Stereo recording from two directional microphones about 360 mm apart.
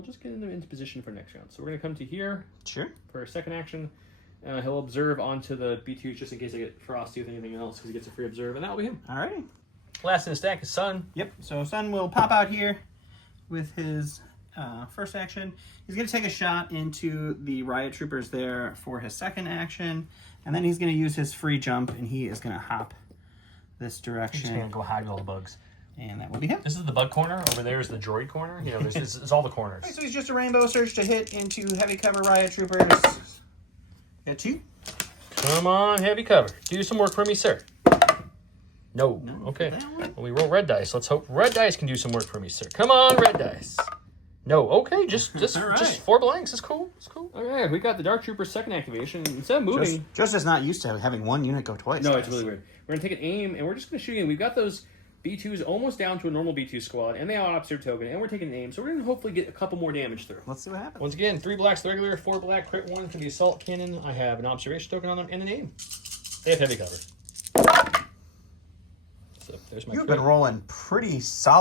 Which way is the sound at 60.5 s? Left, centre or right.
Centre.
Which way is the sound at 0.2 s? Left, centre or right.
Left.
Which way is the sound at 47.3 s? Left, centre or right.
Centre.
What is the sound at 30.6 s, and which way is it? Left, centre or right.
Speech, left.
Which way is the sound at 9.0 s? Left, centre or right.
Centre.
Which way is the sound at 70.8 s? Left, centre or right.
Centre.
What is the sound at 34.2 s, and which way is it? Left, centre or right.
Speech, left.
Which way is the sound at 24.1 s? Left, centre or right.
Centre.